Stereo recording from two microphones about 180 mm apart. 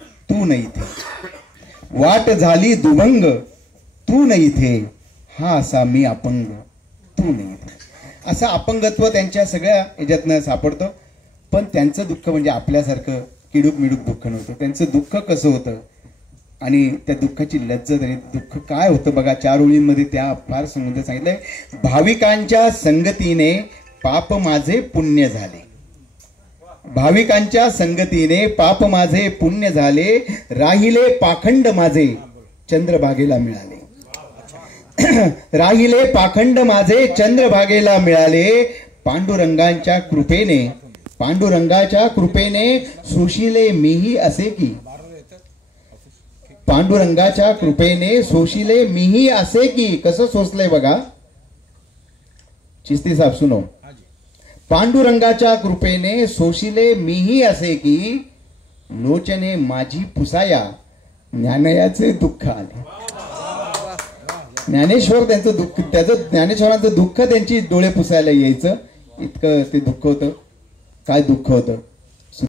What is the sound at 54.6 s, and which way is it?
Speech, 30° left (ahead or behind).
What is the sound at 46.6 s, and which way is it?
A man's voice, 35° left (ahead or behind).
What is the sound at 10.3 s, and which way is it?
Speech, 50° left (ahead or behind).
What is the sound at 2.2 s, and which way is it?
Speech, 50° left (ahead or behind).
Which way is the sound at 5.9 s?
60° left (ahead or behind).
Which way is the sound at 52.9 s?
30° left (ahead or behind).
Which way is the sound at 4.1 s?
55° left (ahead or behind).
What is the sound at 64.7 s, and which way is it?
Speech, 35° left (ahead or behind).